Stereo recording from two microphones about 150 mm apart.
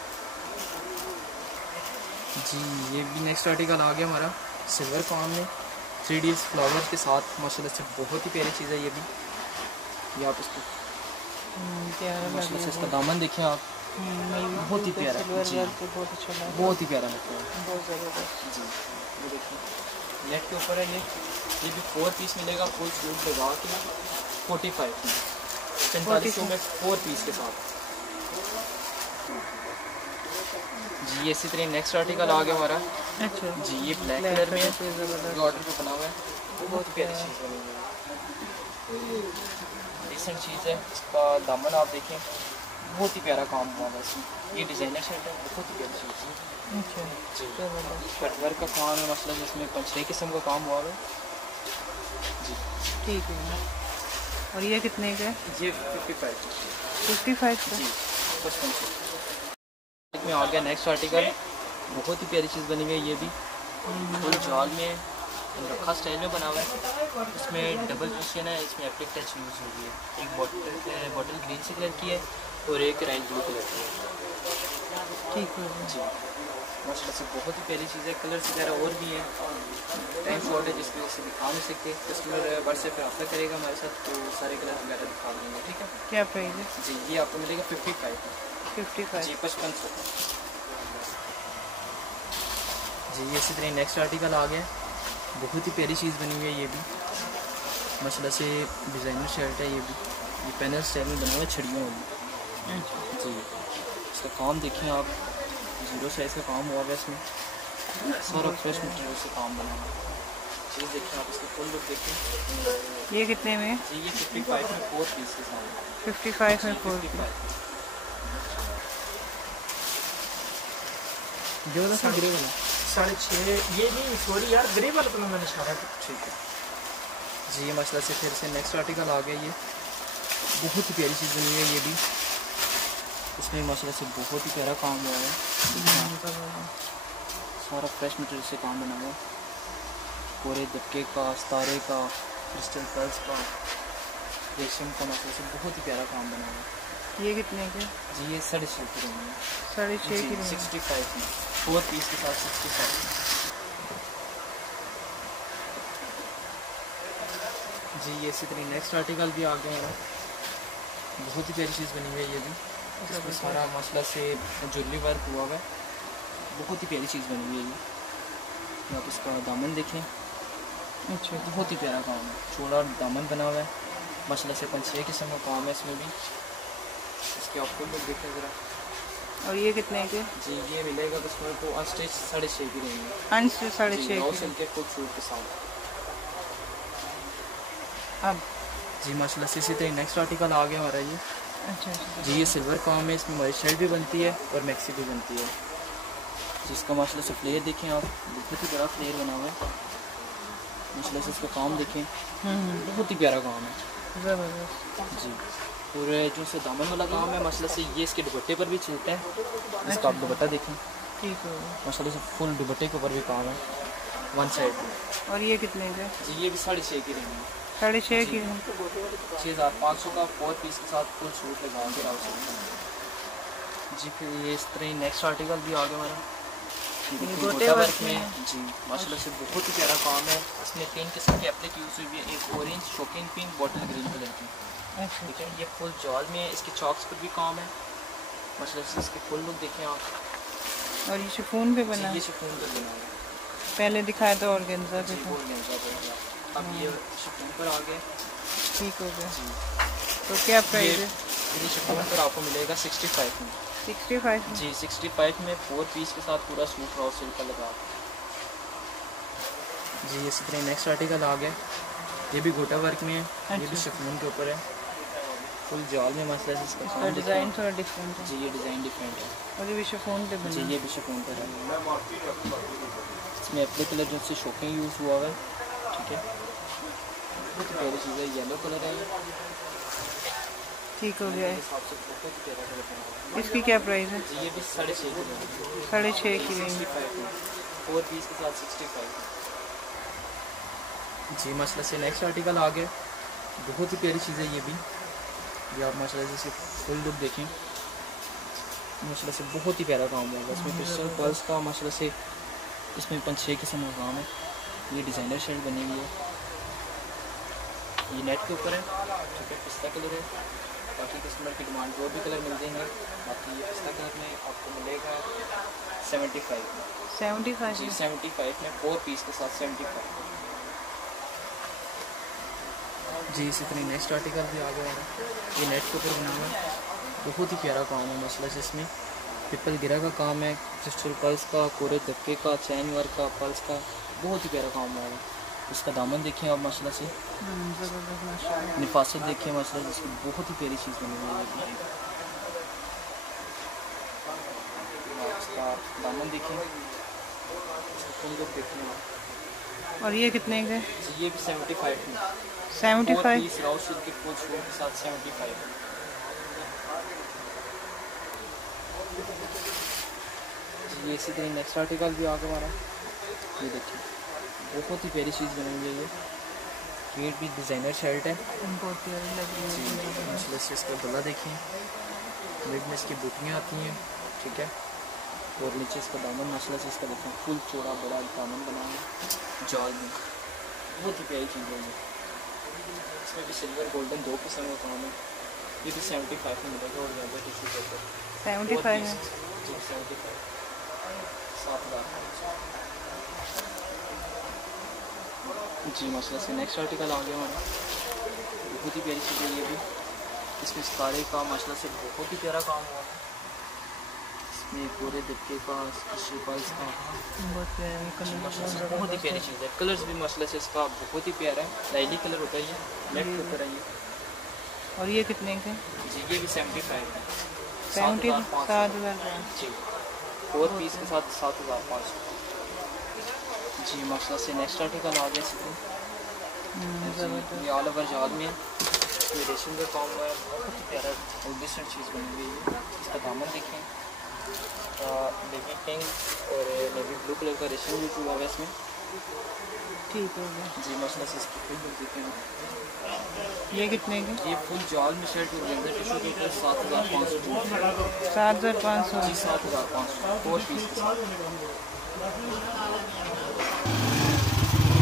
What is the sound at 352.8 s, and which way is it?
Speech, centre (ahead or behind).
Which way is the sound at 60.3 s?
Centre (ahead or behind).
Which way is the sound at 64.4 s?
Centre (ahead or behind).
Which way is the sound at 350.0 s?
10° left (ahead or behind).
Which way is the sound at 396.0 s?
Centre (ahead or behind).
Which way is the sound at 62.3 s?
5° right (ahead or behind).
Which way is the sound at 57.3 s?
15° left (ahead or behind).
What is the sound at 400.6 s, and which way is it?
Speech, centre (ahead or behind).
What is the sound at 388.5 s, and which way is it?
Speech, 15° left (ahead or behind).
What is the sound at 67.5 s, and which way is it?
Speech, centre (ahead or behind).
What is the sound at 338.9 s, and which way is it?
Speech, 40° right (ahead or behind).